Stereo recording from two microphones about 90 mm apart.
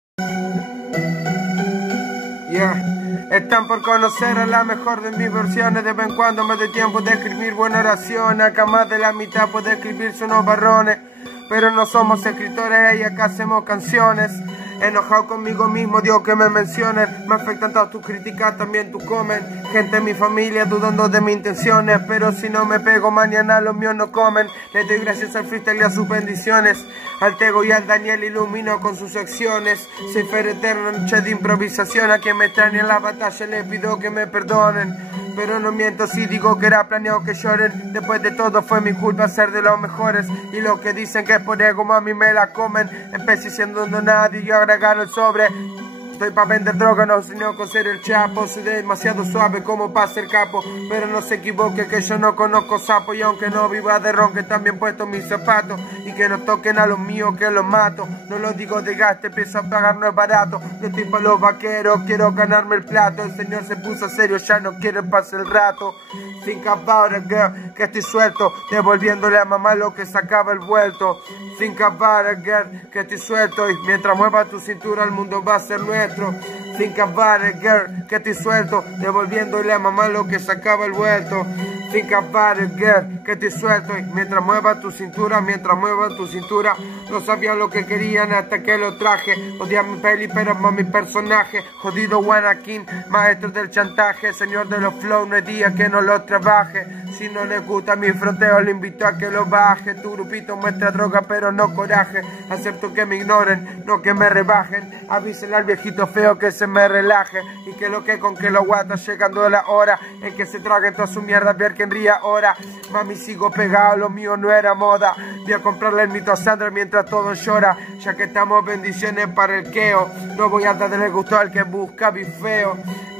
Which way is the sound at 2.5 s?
20° left (ahead or behind).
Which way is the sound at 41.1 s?
20° left (ahead or behind).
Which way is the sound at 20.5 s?
20° left (ahead or behind).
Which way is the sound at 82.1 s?
20° left (ahead or behind).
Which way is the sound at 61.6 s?
25° left (ahead or behind).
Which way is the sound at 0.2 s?
70° left (ahead or behind).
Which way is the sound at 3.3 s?
20° left (ahead or behind).